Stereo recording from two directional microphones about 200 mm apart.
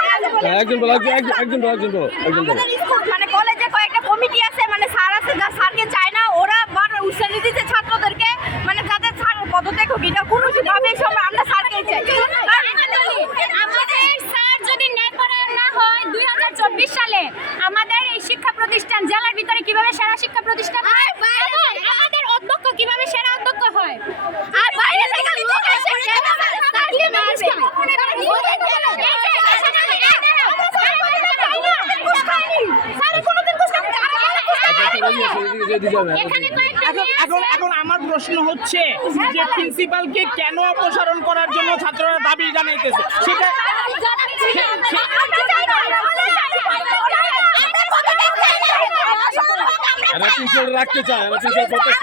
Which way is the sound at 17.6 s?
5° right (ahead or behind).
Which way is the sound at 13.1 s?
50° right (ahead or behind).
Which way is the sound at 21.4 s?
20° right (ahead or behind).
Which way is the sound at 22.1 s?
30° right (ahead or behind).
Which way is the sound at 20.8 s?
40° left (ahead or behind).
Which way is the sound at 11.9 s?
25° left (ahead or behind).